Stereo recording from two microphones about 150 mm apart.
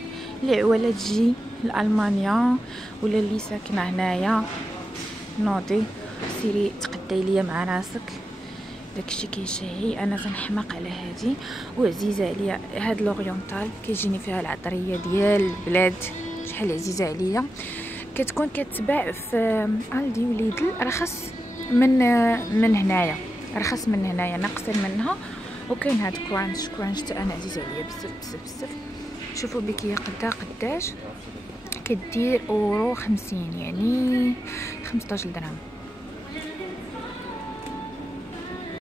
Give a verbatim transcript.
اللي ولا تجي لألمانيا ولا اللي ساكنه هنايا نوضي سيري تقداي ليا مع راسك. داكشي كيشهي. انا كنحماق على هادي وعزيزه عليا هاد لوريونتال كيجيني فيها العطريه ديال البلاد شحال عزيزه عليا. كتكون كتباع في الدي وليدل رخص من من هنايا رخص من هنايا ناقصين منها. وكاين هاد كرانش كرانش حتى انا عزيزه عليا بزاف بزاف بزاف. شوفوا بك هي قدا قداش كدير اورو خمسين يعني خمسطاش درهم.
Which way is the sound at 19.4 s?
15° left (ahead or behind).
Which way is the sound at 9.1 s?
5° left (ahead or behind).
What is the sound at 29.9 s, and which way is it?
A woman's voice, 20° left (ahead or behind).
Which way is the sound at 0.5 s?
Centre (ahead or behind).